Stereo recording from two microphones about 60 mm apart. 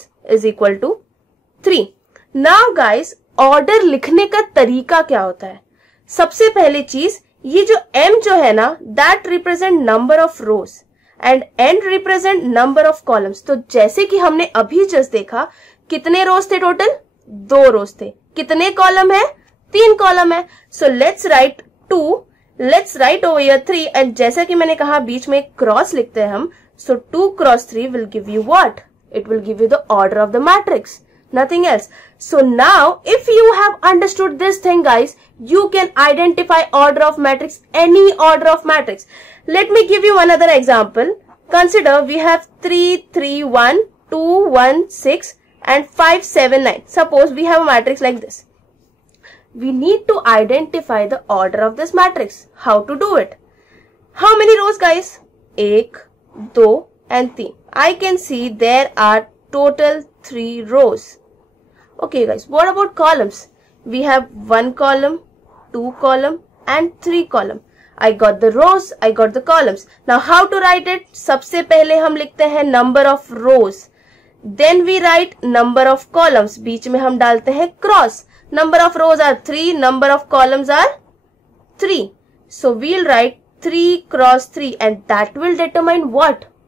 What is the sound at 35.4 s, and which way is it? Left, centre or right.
A woman's voice, right.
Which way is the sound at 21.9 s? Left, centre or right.
Right.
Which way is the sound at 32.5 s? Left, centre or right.
Right.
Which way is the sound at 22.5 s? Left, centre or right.
Right.